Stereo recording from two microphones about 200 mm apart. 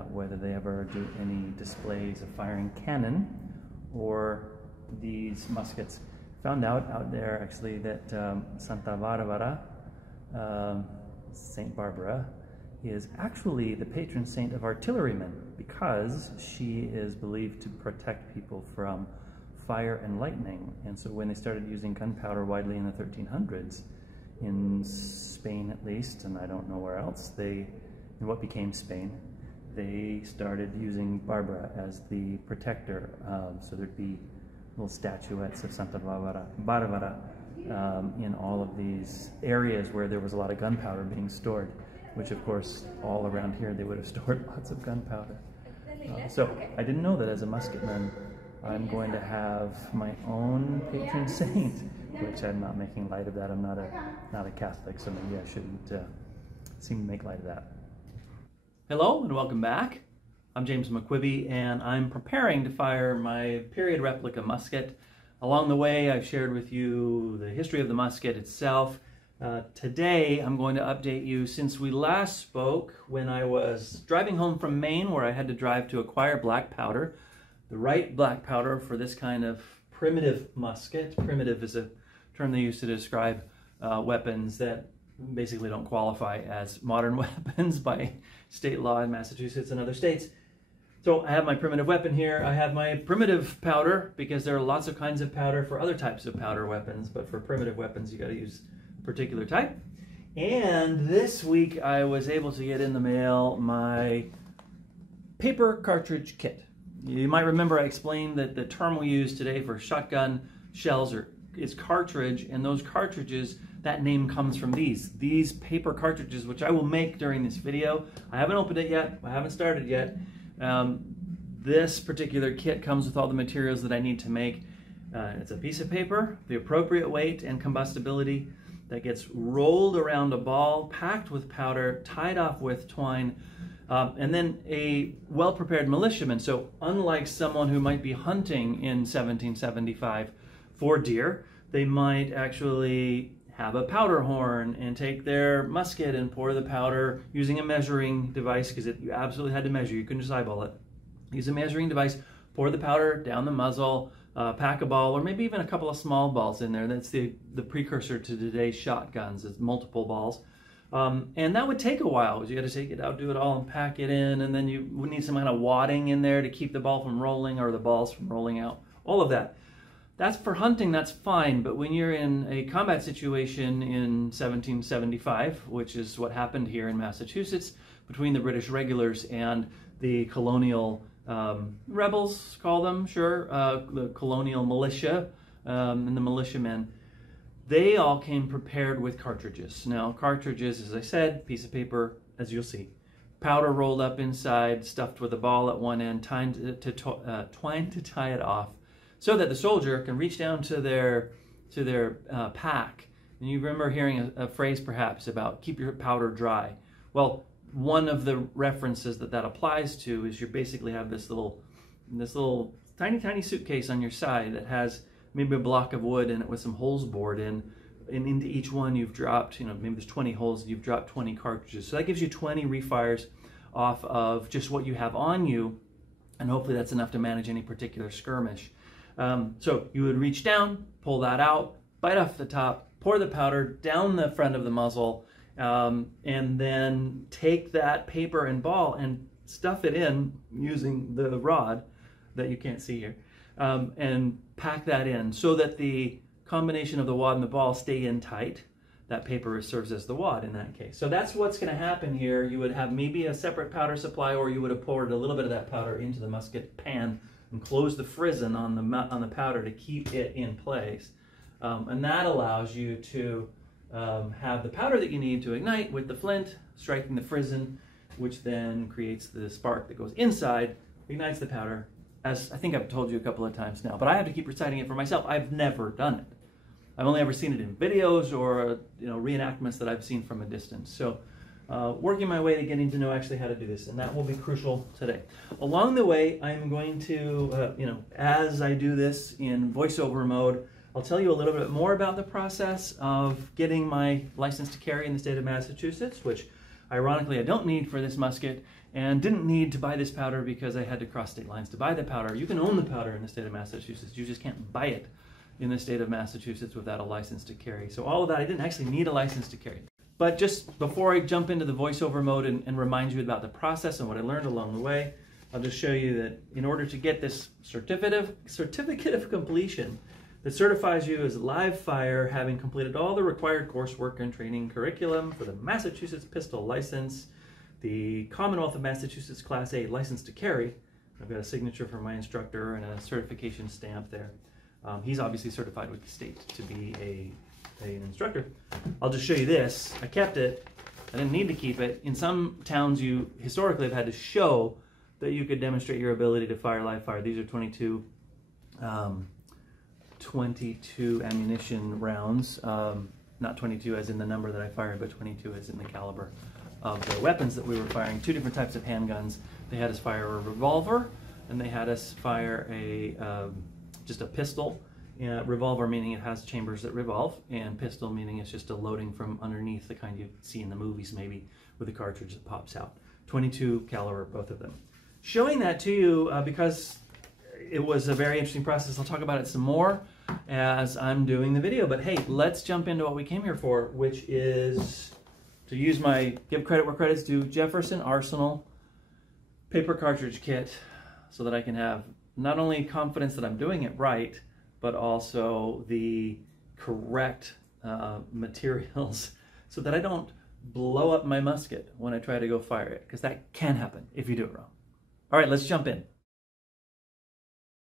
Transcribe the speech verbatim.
whether they ever do any displays of firing cannon or these muskets. Found out out there actually that um, Santa Barbara, um, Saint Barbara, is actually the patron saint of artillerymen because she is believed to protect people from fire and lightning. And so when they started using gunpowder widely in the thirteen hundreds, in Spain at least, and I don't know where else, they, in what became Spain, they started using Barbara as the protector. Um, so there'd be little statuettes of Santa Barbara, Barbara um, in all of these areas where there was a lot of gunpowder being stored, which of course all around here they would have stored lots of gunpowder. Uh, so I didn't know that as a musketman I'm going to have my own patron saint, which I'm not making light of that. I'm not a not a Catholic, so maybe I shouldn't uh, seem to make light of that. Hello and welcome back. I'm James McQuibby and I'm preparing to fire my period replica musket. Along the way I've shared with you the history of the musket itself. Uh, today I'm going to update you since we last spoke when I was driving home from Maine, where I had to drive to acquire black powder. The right black powder for this kind of primitive musket. Primitive is a term they use to describe uh, weapons that basically don't qualify as modern weapons by state law in Massachusetts and other states. So I have my primitive weapon here. I have my primitive powder because there are lots of kinds of powder for other types of powder weapons, but for primitive weapons you got to use a particular type. And this week I was able to get in the mail my paper cartridge kit. You might remember I explained that the term we use today for shotgun shells are, is cartridge, and those cartridges, that name comes from these. These paper cartridges, which I will make during this video. I haven't opened it yet, I haven't started yet. Um, this particular kit comes with all the materials that I need to make. Uh, it's a piece of paper, the appropriate weight and combustibility, that gets rolled around a ball, packed with powder, tied off with twine, Um, and then a well-prepared militiaman. So unlike someone who might be hunting in seventeen seventy-five for deer, they might actually have a powder horn and take their musket and pour the powder using a measuring device, because you absolutely had to measure, you couldn't just eyeball it. Use a measuring device, pour the powder down the muzzle, uh, pack a ball, or maybe even a couple of small balls in there. That's the, the precursor to today's shotguns, it's multiple balls. Um, and that would take a while, because you got to take it out, do it all, and pack it in, and then you would need some kind of wadding in there to keep the ball from rolling or the balls from rolling out. All of that. That's for hunting, that's fine, but when you're in a combat situation in seventeen seventy-five, which is what happened here in Massachusetts between the British regulars and the colonial um, rebels, call them, sure, uh, the colonial militia um, and the militiamen, they all came prepared with cartridges. Now, cartridges, as I said, piece of paper, as you'll see. Powder rolled up inside, stuffed with a ball at one end, tied to, to, uh, twine to tie it off, so that the soldier can reach down to their, to their uh, pack. And you remember hearing a, a phrase perhaps about keep your powder dry. Well, one of the references that that applies to is you basically have this little And this little tiny, tiny suitcase on your side that has maybe a block of wood in it with some holes bored in, and into each one you've dropped, you know, maybe there's twenty holes, you've dropped twenty cartridges. So that gives you twenty refires off of just what you have on you, and hopefully that's enough to manage any particular skirmish. Um, so you would reach down, pull that out, bite off the top, pour the powder down the front of the muzzle, um, and then take that paper and ball and stuff it in using the rod that you can't see here, um, and pack that in so that the combination of the wad and the ball stay in tight. That paper serves as the wad in that case. So that's what's going to happen here. You would have maybe a separate powder supply, or you would have poured a little bit of that powder into the musket pan and closed the frizzen on the on the powder to keep it in place. Um, and that allows you to um, have the powder that you need to ignite with the flint, striking the frizzen, which then creates the spark that goes inside, ignites the powder. As I think I've told you a couple of times now, but I have to keep reciting it for myself. I've never done it. I've only ever seen it in videos or you know reenactments that I've seen from a distance. So uh, working my way to getting to know actually how to do this, and that will be crucial today. Along the way, I'm going to, uh, you know, as I do this in voiceover mode, I'll tell you a little bit more about the process of getting my license to carry in the state of Massachusetts, which ironically I don't need for this musket, and didn't need to buy this powder because I had to cross state lines to buy the powder. You can own the powder in the state of Massachusetts, you just can't buy it in the state of Massachusetts without a license to carry. So all of that, I didn't actually need a license to carry. But just before I jump into the voiceover mode and, and remind you about the process and what I learned along the way, I'll just show you that in order to get this certificate of, certificate of completion that certifies you as live fire, having completed all the required coursework and training curriculum for the Massachusetts Pistol License, the Commonwealth of Massachusetts Class A License to Carry. I've got a signature from my instructor and a certification stamp there. Um, he's obviously certified with the state to be a, a, an instructor. I'll just show you this. I kept it. I didn't need to keep it. In some towns, you historically have had to show that you could demonstrate your ability to fire live fire. These are twenty-two, um, twenty-two ammunition rounds. Um, not twenty-two as in the number that I fired, but twenty-two as in the caliber of the weapons that we were firing. Two different types of handguns. They had us fire a revolver, and they had us fire a um, just a pistol. Uh, revolver meaning it has chambers that revolve, and pistol meaning it's just a loading from underneath, the kind you see in the movies maybe, with a cartridge that pops out. twenty-two caliber, both of them. Showing that to you uh, because it was a very interesting process. I'll talk about it some more as I'm doing the video, but hey, let's jump into what we came here for, which is to use my give credit where credit's due Jefferson Arsenal paper cartridge kit so that I can have not only confidence that I'm doing it right, but also the correct uh, materials so that I don't blow up my musket when I try to go fire it, because that can happen if you do it wrong. All right, let's jump in.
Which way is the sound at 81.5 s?
Centre (ahead or behind).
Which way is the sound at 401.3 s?
5° right (ahead or behind).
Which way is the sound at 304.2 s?
5° right (ahead or behind).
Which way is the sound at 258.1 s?
5° right (ahead or behind).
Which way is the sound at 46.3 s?
15° right (ahead or behind).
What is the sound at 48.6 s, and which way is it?
Speech, 15° right (ahead or behind).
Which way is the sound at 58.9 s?
5° right (ahead or behind).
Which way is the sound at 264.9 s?
5° right (ahead or behind).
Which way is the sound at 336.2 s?
5° left (ahead or behind).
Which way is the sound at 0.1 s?
15° right (ahead or behind).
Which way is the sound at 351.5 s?
10° right (ahead or behind).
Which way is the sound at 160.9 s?
Centre (ahead or behind).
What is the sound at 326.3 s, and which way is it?
Speech, centre (ahead or behind).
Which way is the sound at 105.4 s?
15° right (ahead or behind).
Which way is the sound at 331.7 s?
Centre (ahead or behind).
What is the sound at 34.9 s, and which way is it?
Speech, 15° right (ahead or behind).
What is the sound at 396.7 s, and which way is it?
Speech, 5° right (ahead or behind).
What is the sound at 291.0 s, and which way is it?
Speech, 5° left (ahead or behind).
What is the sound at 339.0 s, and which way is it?
Speech, centre (ahead or behind).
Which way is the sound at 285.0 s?
Centre (ahead or behind).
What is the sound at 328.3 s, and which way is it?
Speech, centre (ahead or behind).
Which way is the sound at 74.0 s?
Centre (ahead or behind).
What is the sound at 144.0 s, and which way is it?
Speech, 5° right (ahead or behind).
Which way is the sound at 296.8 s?
Centre (ahead or behind).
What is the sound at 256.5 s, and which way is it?
Speech, 5° right (ahead or behind).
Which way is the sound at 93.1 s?
Centre (ahead or behind).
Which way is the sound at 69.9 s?
Centre (ahead or behind).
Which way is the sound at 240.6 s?
Centre (ahead or behind).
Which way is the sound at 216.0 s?
Centre (ahead or behind).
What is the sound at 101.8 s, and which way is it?
Speech, 5° right (ahead or behind).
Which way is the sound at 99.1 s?
5° right (ahead or behind).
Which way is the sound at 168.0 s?
Centre (ahead or behind).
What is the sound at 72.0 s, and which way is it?
Speech, 5° right (ahead or behind).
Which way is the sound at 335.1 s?
Centre (ahead or behind).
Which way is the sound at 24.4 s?
15° right (ahead or behind).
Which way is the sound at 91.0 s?
Centre (ahead or behind).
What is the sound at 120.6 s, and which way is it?
Speech, 5° right (ahead or behind).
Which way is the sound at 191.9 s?
Centre (ahead or behind).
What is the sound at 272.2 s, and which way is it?
Speech, 10° right (ahead or behind).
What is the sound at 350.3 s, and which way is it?
Speech, 5° left (ahead or behind).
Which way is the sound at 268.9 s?
5° right (ahead or behind).